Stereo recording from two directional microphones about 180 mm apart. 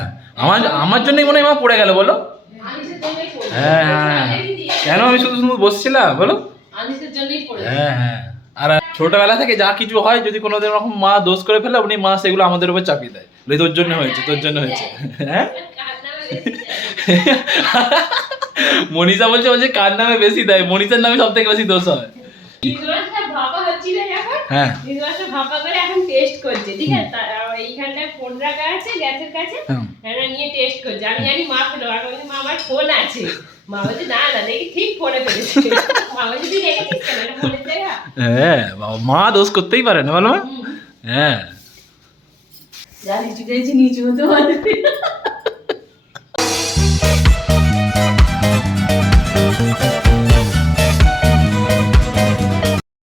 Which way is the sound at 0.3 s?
15° right (ahead or behind).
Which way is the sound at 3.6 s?
5° right (ahead or behind).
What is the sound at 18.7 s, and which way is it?
Speech, 10° right (ahead or behind).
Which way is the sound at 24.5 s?
Centre (ahead or behind).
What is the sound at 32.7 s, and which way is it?
Speech, 15° right (ahead or behind).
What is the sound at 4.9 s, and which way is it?
A man's voice, 10° right (ahead or behind).